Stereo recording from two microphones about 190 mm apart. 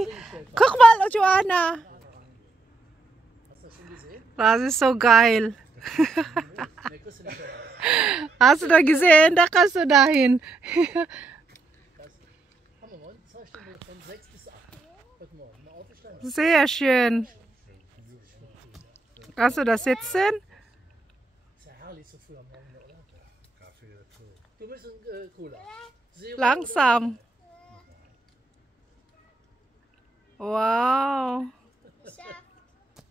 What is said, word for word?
Guck mal, Joanna. Das ist so geil. Hast du da gesehen? Da kannst du dahin. Sehr schön. Kannst du da sitzen? Langsam. Wow.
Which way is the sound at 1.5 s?
5° left (ahead or behind).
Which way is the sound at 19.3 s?
5° left (ahead or behind).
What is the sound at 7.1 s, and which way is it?
A man's voice, 55° right (ahead or behind).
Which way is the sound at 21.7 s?
50° right (ahead or behind).